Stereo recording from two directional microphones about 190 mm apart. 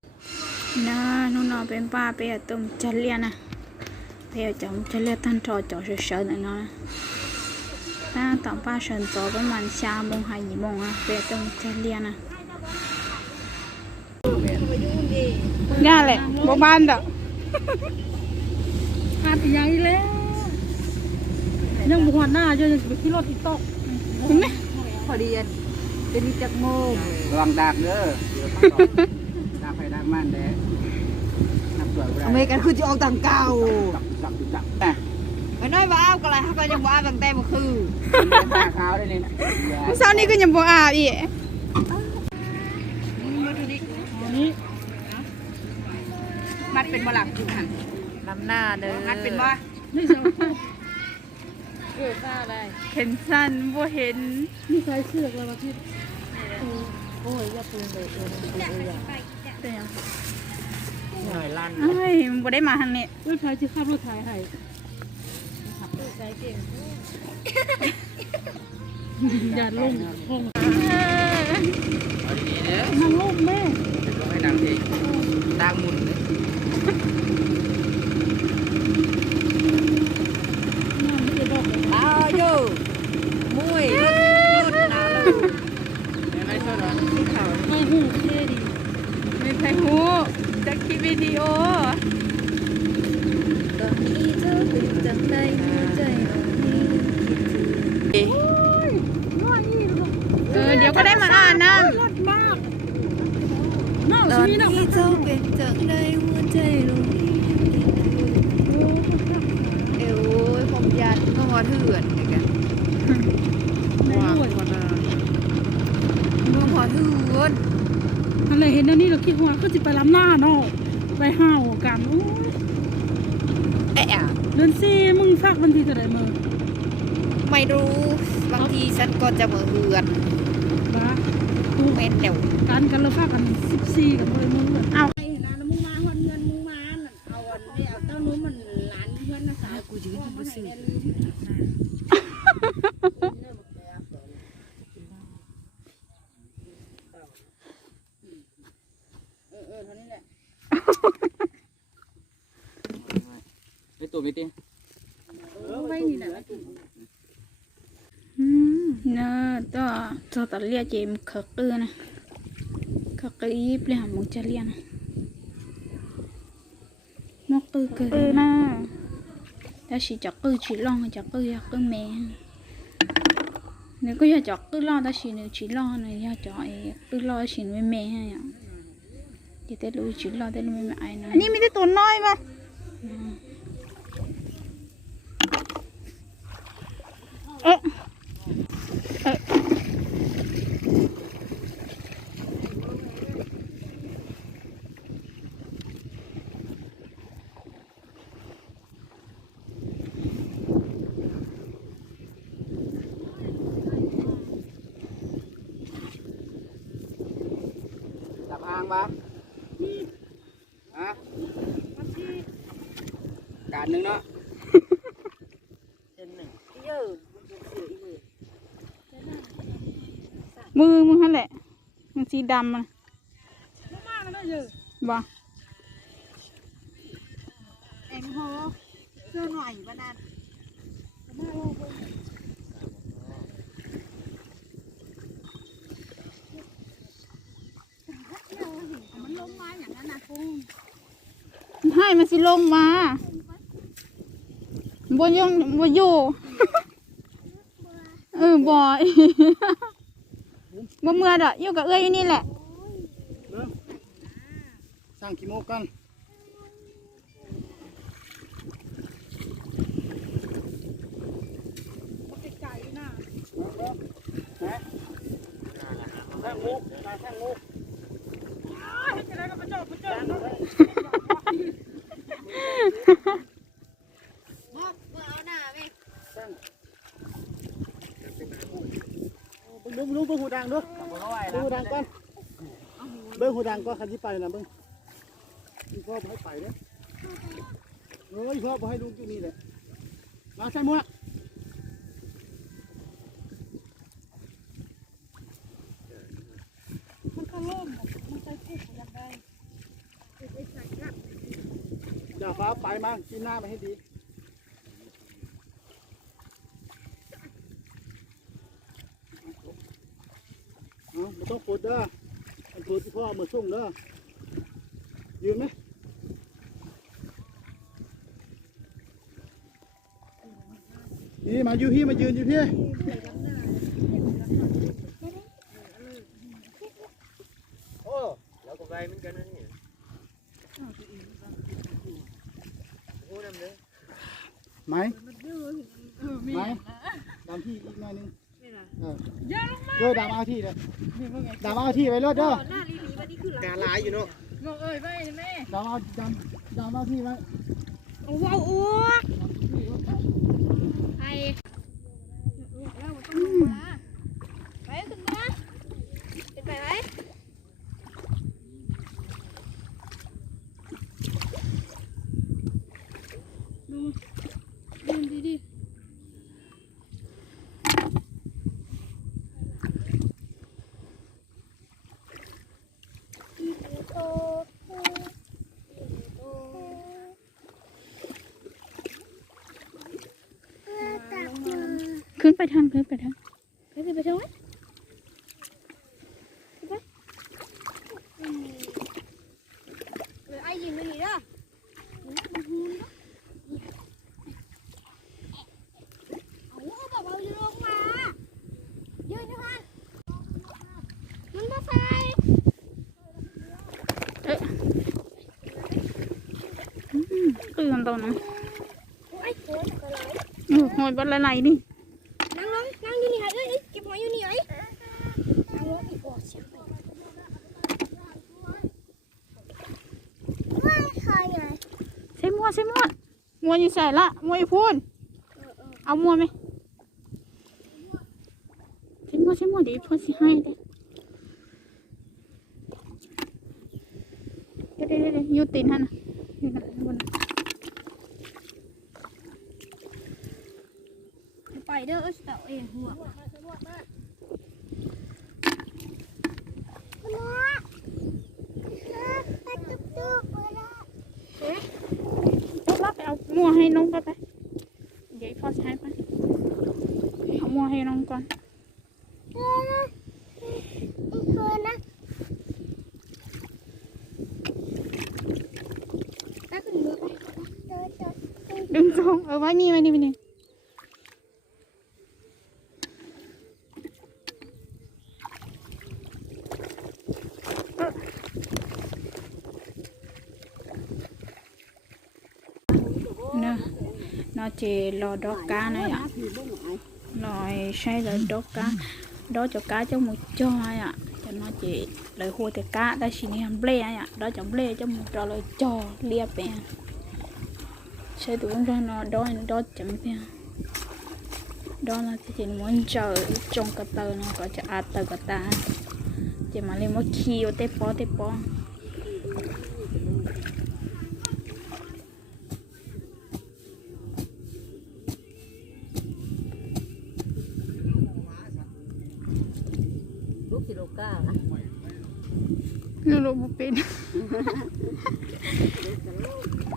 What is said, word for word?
那侬那边爸别动真练啊，别讲真练单trò就是sợ的nó ta tổng ba sần gió với màn xa mông hai nhị mông à về tông chân liên à ra lệ bộ ban đó ăn thì nhảy lên nhưng một hoàn na cho bị khí lót tít tóc đúng đấyพอดีเป็นจักโมระวังดาบเด้อดาบไปดาบมันเด้นับเปลือกอเมริกันคือจะออกต่างเก่าจับจับจับไปน้อยบ้าก็ไรเขาก็ยังบ้าตั้งแต่เมื่อคืนเช้าได้เลยเช้านี้ก็ยังบ้าอีกนี่มัดเป็นบ่หลักจุดหันลำหน้าเด้อมัดเป็นบ่นี่เจ้าเกิดหน้าอะไรเห็นสั้นบ่เห็นนี่ใครเชือกแล้วพี่โอ้ยอย่าปืนเลยเออเตียงหน่อยลั่นเฮ้ยมันบ่ได้มาทางนี้รถไฟจะขับรถไฟให้ใจเก่งอย่าลงห้องนั่งลงแม่ลงให้นั่งเองตางมุนเลยเอาอยู่มุ้ยรุดหนาเลยไม่ใช่หรอไม่หูเท่ดีไม่ใช่หูจะคลิปวิดีโอตอนนี้เธอตื่นจังในใจเออเดี๋ยวก็ได้มาอ่านนะรถมากตอนนี้เจ้าเป็นจังในหัวใจลงเอวผมยัดก็หัวเถื่อนเหมือนกันว่างกว่านาเมื่อหัวเถื่อนอะไรเห็นแล้วนี่เราคิดว่าก็จะไปล้ำหน้าเนาะไปห่าวกันเอ๊ะเดือนสี่มึงฝากวันที่เท่าไหร่มึงไม่รู้บางทีฉันก็จะเหมือนเหือนบ้าตู้เป็นเดี่ยวการกันเราฝากกันสิบสี่กับเลยมึงเอาไอ้นะมึงมาหอนเงินมึงมาเอาวันนี้เอาเต้านู้นมันหลานเพื่อนนะสาวกูยืนอยู่สื่อเออเออเท่านี้แหละไปตัวไปตีไม่นี่แหละอืมน่าต่อต่อตัดเลี้ยเจมขกปืนนะขกยิบเลยหามึงจะเลี้ยนะมกปืนเกินนะแต่สิจักปืนchỉ loจักปืนจักปืนแม่nếu có giờจักปืนloแต่สิnếu chỉ lo này giờจักปืนloสิไม่แม่ให้อ่ะที่แต่รู้chỉ loแต่รู้ไม่แม่ไอ้นะนี่มีแต่ตัวน้อยป่ะเออเออจับหางปะฮะการหนึ่งเนาะมือมึงนั่นแหละมันสีดำมันบ่เอ็มโฮเสื้อหน่อยบ้านนั้นมันลงมาอย่างนั้นนะคุณให้มันสิลงมาบนยงบนอยู่เออบ่อยบ่เมื่อดอกอยู่กับเอื้อยอยู่นี่แหละสร้างขี้โมกกันไก่ๆน่ะฮะแท่งมุกแท่งมุกเฮ็ดจังได๋ก็บ่จบบ่จบ มอบเมื่อเอาหน้าไหมตั้งเบิ้งดูเบิ้งหูดังดูเบิ้งหูดังก่อนเบิ้งหูดังก่อนคันที่ไปนะเบิ้งพี่พ่อให้ไปเนี่ยโอ้ยพ่อให้ลุงที่นี่เลยมาใส่หมวกมันก็ล่มมันใส่กุ้งยังไงอย่าฟ้าไปมากินหน้าไปให้ดีไม่ต้องปวดเด้อมันปวดที่พ่อมือส่งเด้อยืนไหมนี่มาอยู่พี่มายืนอยู่พี่โอ้เราก็ไปเหมือนกันนะนี่โอ้ดำเลยไหมไหมดำที่อีกหน่อยนึงเด้อดำเอาที่เลยดำเอาที่ไปรถเด้อการลายอยู่เนาะงงเอ้ยไปแม่ดำเอาดำดำเอาที่ไว้โอ้โหโอ้ไอ้แล้วมันต้องลงมาไปขึ้นมาเป็นไปไหมดูดูดีดีขึ้นไปทางขึ้นไปทางขึ้นไปทางไหมขึ้นไปเดี๋ยวไอ้ยิงไปนี่เด้อเอาบอกเอาลงมายืนอยู่ฮันมันมาใส่เอ๊ะตื่นตอนนั้นโอ้หอยบัดละไหนนี่นั่งลงนั่งอยู่นี่ฮะเอ้ยเก็บหอยอยู่นี่ไอ้นั่งลงอีกบ่เสียงไปไม่ใครเลยใส่หมวกใส่หมวกหมวกอยู่ใส่ละหมวกอยู่พูนเอาหมวกไหมใส่หมวกใส่หมวกเดี๋ยวพ่อสิให้เด้เดี๋ยวเดี๋ยวเดี๋ยวยูตีนฮะนะอยู่นะบนไปเด้อเต่าเองหัวไปเอามัวให้น้องไปไปเดี๋ยวพ่อใช้ไปเอามัวให้น้องก่อนดึงทองเอาไว้นี่ไว้นี่ไว้นี่nó chỉ lò đốt cá này ạ, rồi xây là đốt cá, đó cho cá cho một cho này ạ, cho nó chỉ lấy hôi thì cá ta chỉ làm ble ạ, đó cho ble cho một trò lời cho liệp bè, xây tụi ra nó đó đó chấm bè, đó là chỉ muốn chờ trong cái tờ nó có cho ăn tờ cái ta, chỉ mà lên một kilo tép bó tép bó. Lu lu bupin.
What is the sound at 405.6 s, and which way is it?
Boat, 50° right (ahead or behind).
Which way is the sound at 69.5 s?
60° left (ahead or behind).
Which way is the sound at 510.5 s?
50° right (ahead or behind).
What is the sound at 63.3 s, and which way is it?
Speech, 55° left (ahead or behind).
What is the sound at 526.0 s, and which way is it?
Boat, 50° right (ahead or behind).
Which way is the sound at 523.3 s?
15° right (ahead or behind).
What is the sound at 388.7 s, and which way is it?
Water, 35° right (ahead or behind).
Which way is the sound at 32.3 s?
10° right (ahead or behind).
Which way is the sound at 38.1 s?
10° left (ahead or behind).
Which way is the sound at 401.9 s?
55° right (ahead or behind).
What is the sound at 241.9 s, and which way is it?
Speech, 25° right (ahead or behind).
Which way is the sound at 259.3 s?
30° right (ahead or behind).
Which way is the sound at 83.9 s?
Centre (ahead or behind).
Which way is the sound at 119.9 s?
55° left (ahead or behind).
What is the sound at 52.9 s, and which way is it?
Speech, centre (ahead or behind).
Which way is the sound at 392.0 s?
55° left (ahead or behind).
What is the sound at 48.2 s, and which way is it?
Speech, 5° right (ahead or behind).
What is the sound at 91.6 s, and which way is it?
Vehicle, centre (ahead or behind).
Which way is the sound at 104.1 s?
60° left (ahead or behind).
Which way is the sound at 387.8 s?
20° right (ahead or behind).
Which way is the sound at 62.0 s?
10° left (ahead or behind).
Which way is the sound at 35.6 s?
35° right (ahead or behind).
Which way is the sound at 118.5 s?
45° left (ahead or behind).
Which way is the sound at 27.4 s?
15° right (ahead or behind).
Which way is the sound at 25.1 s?
15° right (ahead or behind).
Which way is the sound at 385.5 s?
35° left (ahead or behind).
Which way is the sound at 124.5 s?
65° left (ahead or behind).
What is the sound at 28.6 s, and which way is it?
Speech, centre (ahead or behind).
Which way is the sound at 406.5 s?
35° right (ahead or behind).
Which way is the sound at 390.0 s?
45° left (ahead or behind).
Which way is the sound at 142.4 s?
30° right (ahead or behind).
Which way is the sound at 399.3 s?
10° left (ahead or behind).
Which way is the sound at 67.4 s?
55° left (ahead or behind).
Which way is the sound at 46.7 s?
60° left (ahead or behind).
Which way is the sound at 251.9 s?
25° right (ahead or behind).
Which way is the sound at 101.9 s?
55° left (ahead or behind).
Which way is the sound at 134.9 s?
Centre (ahead or behind).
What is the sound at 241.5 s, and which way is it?
Splash, 5° right (ahead or behind).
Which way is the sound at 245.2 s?
20° right (ahead or behind).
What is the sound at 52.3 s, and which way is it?
Speech, 20° left (ahead or behind).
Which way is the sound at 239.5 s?
20° left (ahead or behind).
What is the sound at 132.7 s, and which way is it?
Speech, 50° left (ahead or behind).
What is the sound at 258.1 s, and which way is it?
Toilet flush, 35° right (ahead or behind).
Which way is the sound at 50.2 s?
20° left (ahead or behind).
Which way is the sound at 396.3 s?
40° left (ahead or behind).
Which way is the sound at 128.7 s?
40° right (ahead or behind).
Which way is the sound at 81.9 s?
30° right (ahead or behind).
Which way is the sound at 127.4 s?
35° right (ahead or behind).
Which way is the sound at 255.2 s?
45° right (ahead or behind).